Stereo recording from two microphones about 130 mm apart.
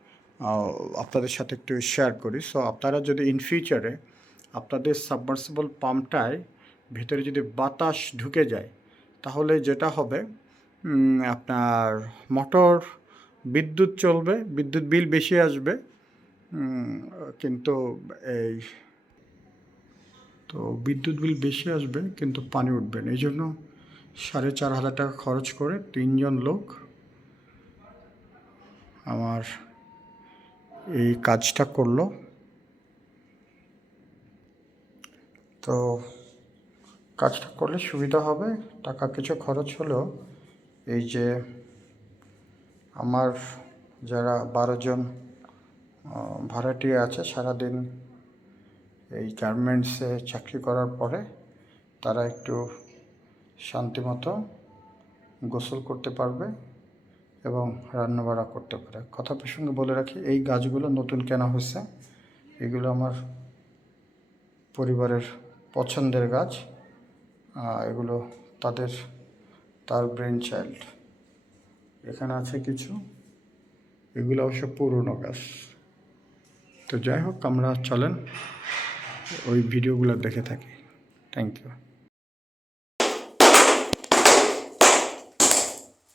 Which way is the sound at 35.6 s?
5° right (ahead or behind).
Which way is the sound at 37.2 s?
10° left (ahead or behind).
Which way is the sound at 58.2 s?
20° right (ahead or behind).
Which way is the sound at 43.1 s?
5° left (ahead or behind).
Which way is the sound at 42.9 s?
5° left (ahead or behind).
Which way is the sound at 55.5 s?
5° left (ahead or behind).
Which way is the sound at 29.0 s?
5° left (ahead or behind).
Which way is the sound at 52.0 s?
5° left (ahead or behind).